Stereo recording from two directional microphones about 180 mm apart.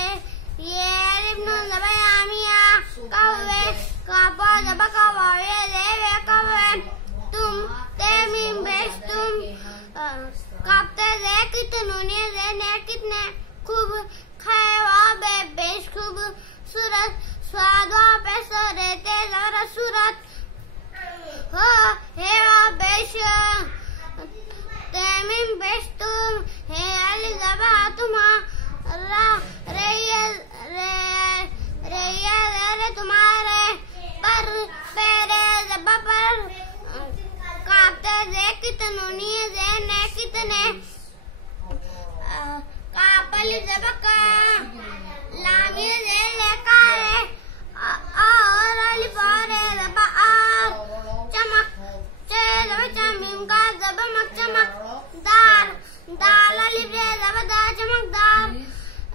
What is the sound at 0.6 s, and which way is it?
Child singing, 20° left (ahead or behind).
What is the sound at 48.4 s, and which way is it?
Child singing, 10° left (ahead or behind).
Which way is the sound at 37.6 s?
25° left (ahead or behind).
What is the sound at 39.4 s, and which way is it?
Child singing, 20° left (ahead or behind).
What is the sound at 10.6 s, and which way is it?
Child singing, 20° left (ahead or behind).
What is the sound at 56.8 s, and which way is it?
Child singing, 15° left (ahead or behind).